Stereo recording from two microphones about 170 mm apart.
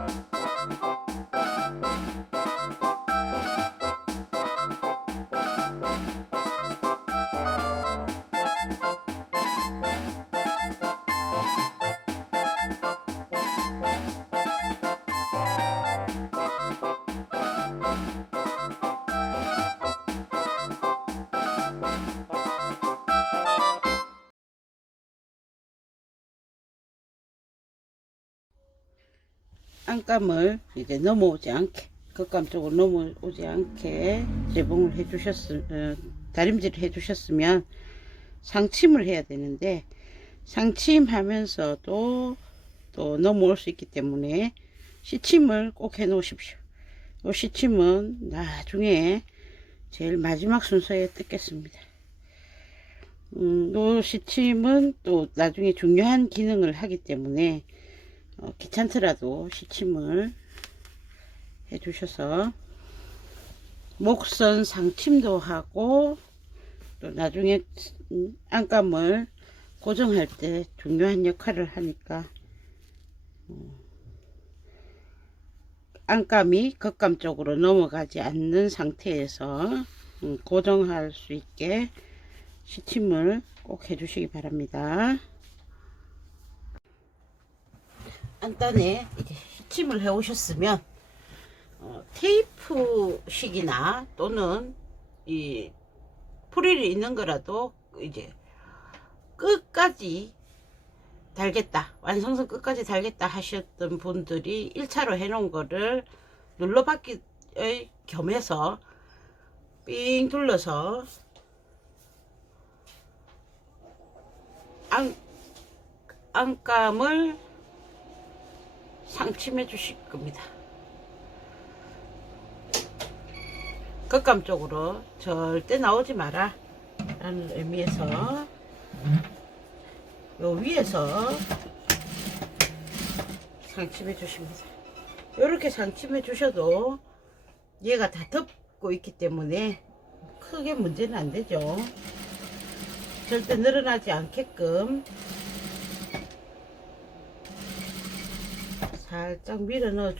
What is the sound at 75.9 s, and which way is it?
A woman's voice, 15° left (ahead or behind).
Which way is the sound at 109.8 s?
5° right (ahead or behind).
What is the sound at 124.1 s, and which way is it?
Speech, 5° right (ahead or behind).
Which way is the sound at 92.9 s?
10° right (ahead or behind).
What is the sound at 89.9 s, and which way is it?
Speech, 5° right (ahead or behind).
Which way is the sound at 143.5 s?
10° right (ahead or behind).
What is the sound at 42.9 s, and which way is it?
Speech, centre (ahead or behind).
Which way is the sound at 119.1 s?
10° right (ahead or behind).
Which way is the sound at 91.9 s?
Centre (ahead or behind).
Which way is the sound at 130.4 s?
10° right (ahead or behind).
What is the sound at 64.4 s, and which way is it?
Speech, 25° right (ahead or behind).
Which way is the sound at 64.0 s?
20° right (ahead or behind).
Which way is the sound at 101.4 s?
Centre (ahead or behind).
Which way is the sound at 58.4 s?
20° right (ahead or behind).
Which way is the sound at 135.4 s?
15° right (ahead or behind).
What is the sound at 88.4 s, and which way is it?
Speech, 20° right (ahead or behind).